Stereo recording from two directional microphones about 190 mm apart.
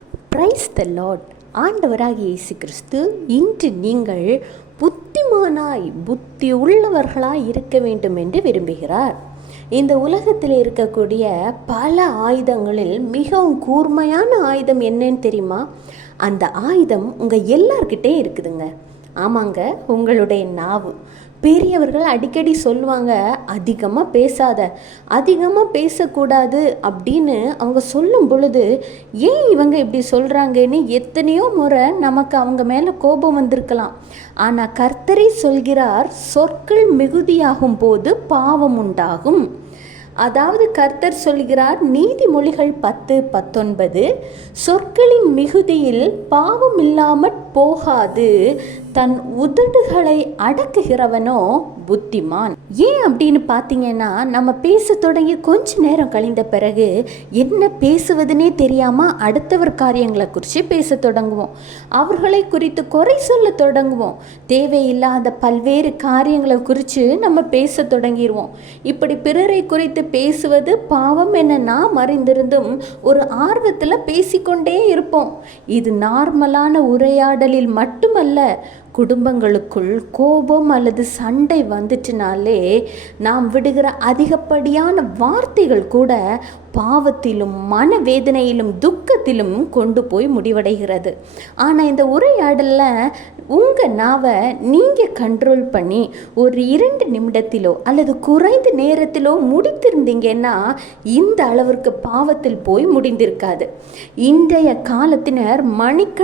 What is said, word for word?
Praise the Lord. ஆண்டவராகிய இயேசு கிறிஸ்து இன்று நீங்கள் புத்திமானாய் புத்தி உள்ளவர்களாய் இருக்க வேண்டும் என்று விரும்புகிறார். இந்த உலகத்தில் இருக்கக்கூடிய பல ஆயுதங்களில் மிகவும் கூர்மையான ஆயுதம் என்னன்னு தெரியுமா? அந்த ஆயுதம் உங்கள் எல்லார்கிட்டே இருக்குதுங்க. ஆமாங்க, உங்களுடைய நாவு. பெரியவர்கள் அடிக்கடி சொல்லுவாங்க, அதிகமாக பேசாத, அதிகமாக பேசக்கூடாது அப்படின்னு அவங்க சொல்லும் பொழுது, ஏன் இவங்க இப்படி சொல்கிறாங்கன்னு எத்தனையோ முறை நமக்கு அவங்க மேலே கோபம் வந்திருக்கலாம். ஆனால் கர்த்தரை சொல்கிறார், சொற்கள் மிகுதியாகும் போது பாவம் உண்டாகும். அதாவது கர்த்தர் சொல்கிறார், நீதிமொழிகள் பத்து பத்தொன்பது, சொற்களின் மிகுதியில் பாவம் இல்லாமற் போகாது, தன் உதடுகளை அடக்குகிறவனோ புத்திமான். ஏன் அப்படின்னு பார்த்தீங்கன்னா, நம்ம பேச தொடங்கி கொஞ்ச நேரம் கழிந்த பிறகு என்ன பேசுவதுனே தெரியாமல் அடுத்தவர் காரியங்களை குறித்து பேச தொடங்குவோம். அவர்களை குறித்து குறை சொல்ல தொடங்குவோம். தேவையில்லாத பல்வேறு காரியங்களை குறித்து நம்ம பேச தொடங்கிடுவோம். இப்படி பிறரை குறித்து பேசுவது பாவம் என நாம் அறிந்திருந்தும் ஒரு ஆர்வத்தில் பேசிக்கொண்டே இருப்போம். இது நார்மலான உரையாடலில் மட்டுமல்ல, குடும்பங்களுக்குள் கோபம் அல்லது சண்டை வந்துச்சுனாலே நாம் விடுகிற அதிகப்படியான வார்த்தைகள் கூட பாவத்திலும் மனவேதனையிலும் துக்கத்திலும் கொண்டு போய் முடிவடைகிறது. ஆனால் இந்த உரையாடலில் உங்கள் நாவை நீங்கள் கண்ட்ரோல் பண்ணி ஒரு இரண்டு நிமிடத்திலோ அல்லது குறைந்த நேரத்திலோ முடித்திருந்தீங்கன்னா இந்த அளவிற்கு பாவத்தில் போய் முடிந்திருக்காது. இன்றைய காலத்தினர் மணிக்க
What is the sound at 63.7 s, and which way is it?
A woman's voice, 40° right (ahead or behind).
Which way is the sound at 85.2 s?
40° right (ahead or behind).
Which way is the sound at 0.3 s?
50° right (ahead or behind).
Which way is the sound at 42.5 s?
30° right (ahead or behind).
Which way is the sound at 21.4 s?
35° right (ahead or behind).